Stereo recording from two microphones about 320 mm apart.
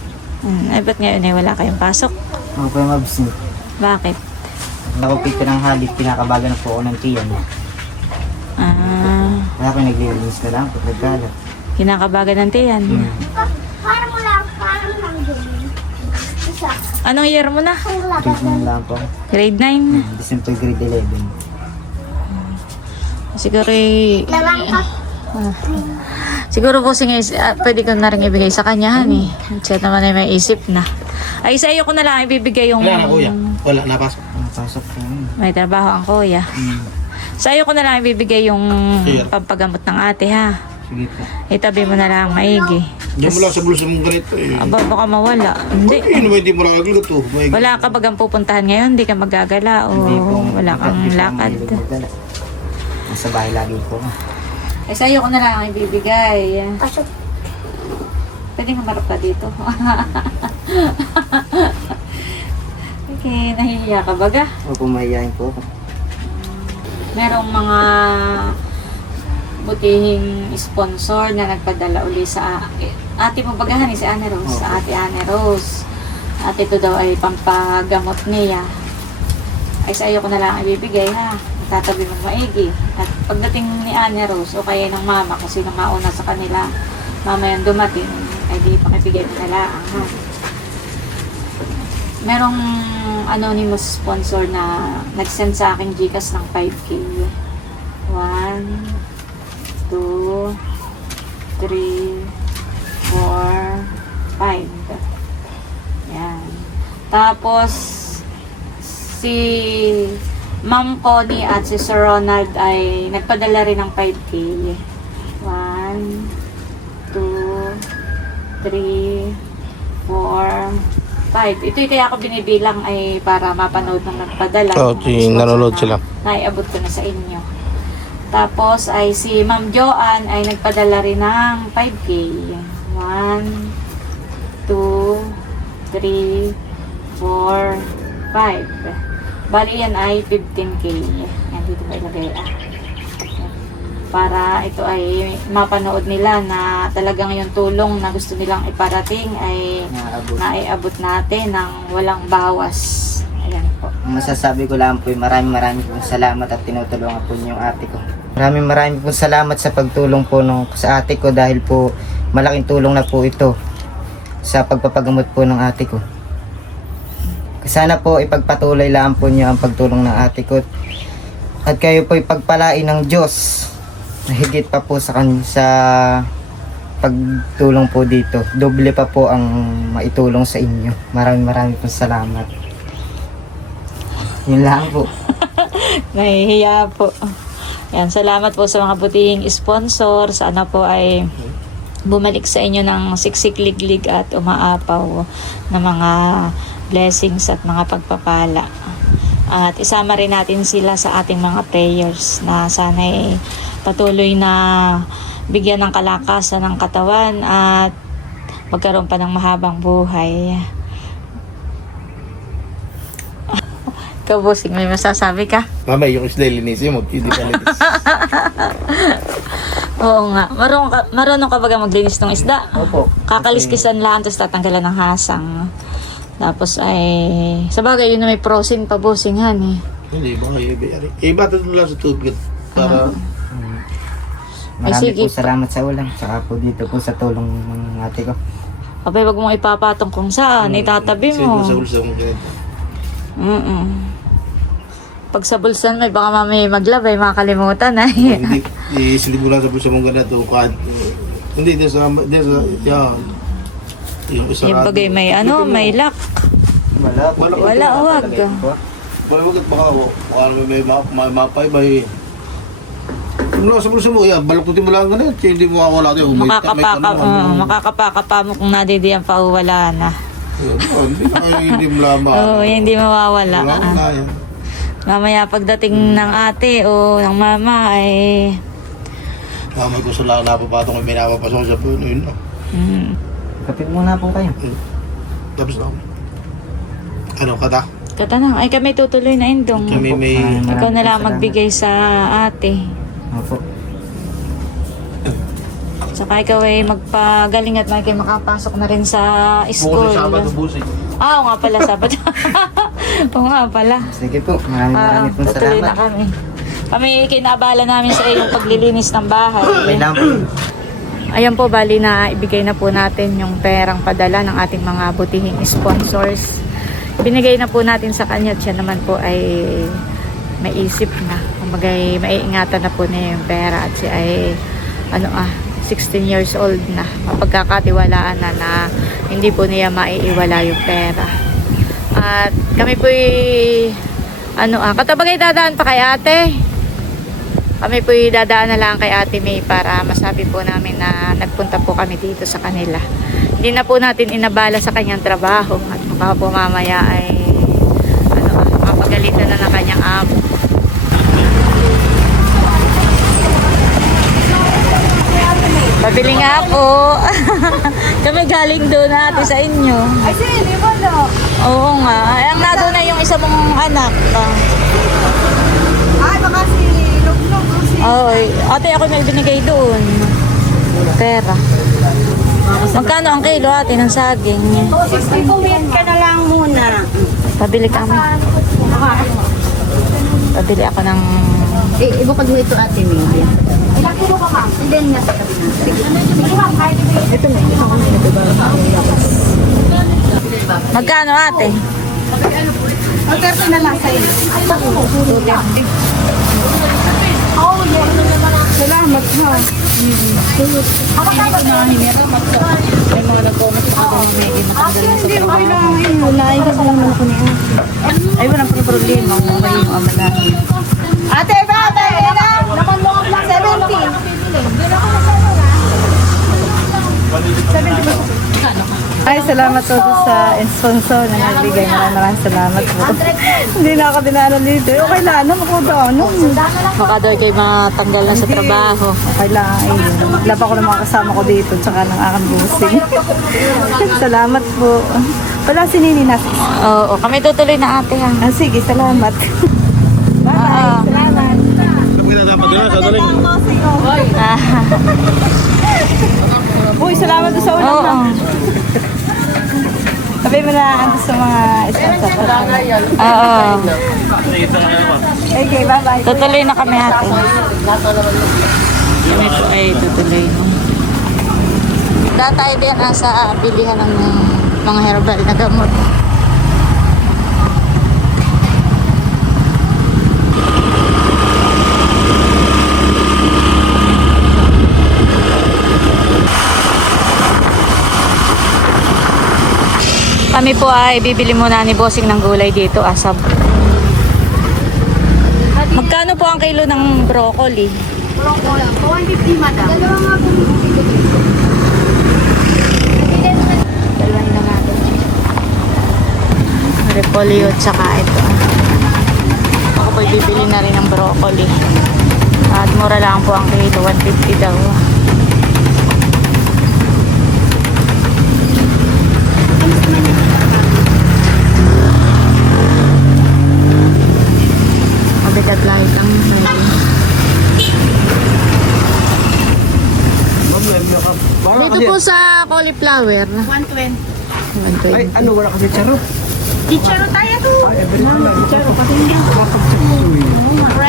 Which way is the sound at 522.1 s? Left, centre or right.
Centre.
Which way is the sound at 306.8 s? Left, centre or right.
Left.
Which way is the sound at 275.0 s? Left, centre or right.
Left.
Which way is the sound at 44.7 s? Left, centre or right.
Left.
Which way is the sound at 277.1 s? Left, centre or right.
Left.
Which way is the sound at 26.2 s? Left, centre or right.
Centre.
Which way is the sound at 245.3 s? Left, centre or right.
Centre.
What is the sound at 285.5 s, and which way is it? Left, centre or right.
A man's voice, right.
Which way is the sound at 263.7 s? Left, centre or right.
Right.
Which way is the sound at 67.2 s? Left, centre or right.
Centre.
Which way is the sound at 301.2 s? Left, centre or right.
Left.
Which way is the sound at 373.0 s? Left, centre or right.
Centre.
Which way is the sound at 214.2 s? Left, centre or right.
Centre.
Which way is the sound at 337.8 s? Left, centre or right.
Centre.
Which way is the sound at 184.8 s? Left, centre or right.
Left.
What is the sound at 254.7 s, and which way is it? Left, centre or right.
Speech, left.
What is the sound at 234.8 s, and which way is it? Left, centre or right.
Speech, centre.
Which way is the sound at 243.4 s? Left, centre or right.
Centre.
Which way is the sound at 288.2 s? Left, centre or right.
Left.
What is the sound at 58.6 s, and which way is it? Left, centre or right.
A woman's voice, centre.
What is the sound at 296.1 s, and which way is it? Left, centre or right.
A woman's voice, left.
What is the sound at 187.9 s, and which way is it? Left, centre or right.
A woman's voice, centre.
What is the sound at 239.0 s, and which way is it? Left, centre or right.
Speech, centre.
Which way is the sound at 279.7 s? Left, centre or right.
Right.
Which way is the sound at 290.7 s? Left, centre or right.
Left.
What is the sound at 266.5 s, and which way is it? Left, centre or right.
Speech, centre.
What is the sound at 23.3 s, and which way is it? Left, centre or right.
Speech, left.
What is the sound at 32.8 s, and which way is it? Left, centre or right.
Speech, right.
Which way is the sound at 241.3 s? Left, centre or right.
Right.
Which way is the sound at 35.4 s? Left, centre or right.
Left.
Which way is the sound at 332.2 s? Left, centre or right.
Centre.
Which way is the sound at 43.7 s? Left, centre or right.
Right.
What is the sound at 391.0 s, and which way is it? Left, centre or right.
Speech, centre.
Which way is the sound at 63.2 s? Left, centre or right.
Centre.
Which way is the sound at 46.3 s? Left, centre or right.
Right.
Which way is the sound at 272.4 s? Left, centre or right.
Left.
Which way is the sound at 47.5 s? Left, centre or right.
Left.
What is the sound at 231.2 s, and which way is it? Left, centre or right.
A man's voice, right.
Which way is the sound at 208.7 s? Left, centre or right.
Left.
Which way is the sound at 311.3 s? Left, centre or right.
Centre.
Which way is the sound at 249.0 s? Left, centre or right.
Right.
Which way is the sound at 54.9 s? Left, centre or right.
Centre.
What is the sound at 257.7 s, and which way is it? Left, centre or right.
Speech, left.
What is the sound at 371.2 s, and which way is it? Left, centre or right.
Speech, centre.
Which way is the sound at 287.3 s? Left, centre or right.
Right.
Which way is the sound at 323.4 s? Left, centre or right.
Centre.